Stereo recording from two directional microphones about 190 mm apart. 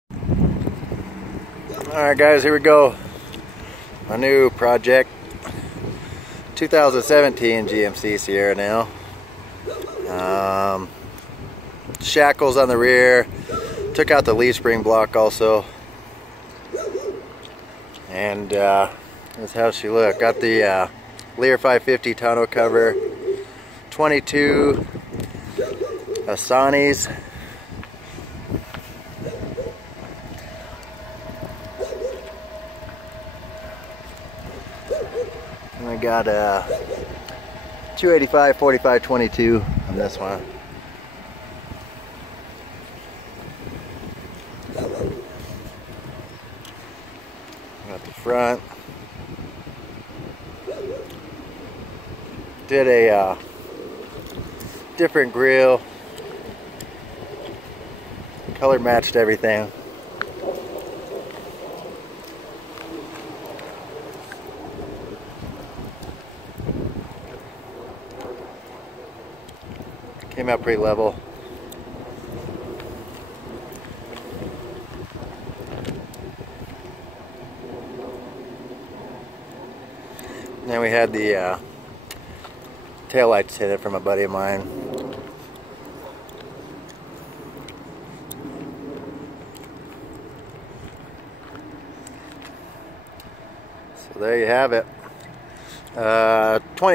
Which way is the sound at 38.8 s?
15° left (ahead or behind).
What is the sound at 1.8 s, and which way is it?
Speech, 5° right (ahead or behind).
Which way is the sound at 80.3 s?
Centre (ahead or behind).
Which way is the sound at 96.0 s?
5° left (ahead or behind).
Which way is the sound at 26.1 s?
10° right (ahead or behind).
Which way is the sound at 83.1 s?
10° right (ahead or behind).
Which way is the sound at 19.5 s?
5° right (ahead or behind).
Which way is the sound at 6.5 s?
5° left (ahead or behind).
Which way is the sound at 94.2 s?
10° right (ahead or behind).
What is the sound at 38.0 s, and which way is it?
Speech, 20° left (ahead or behind).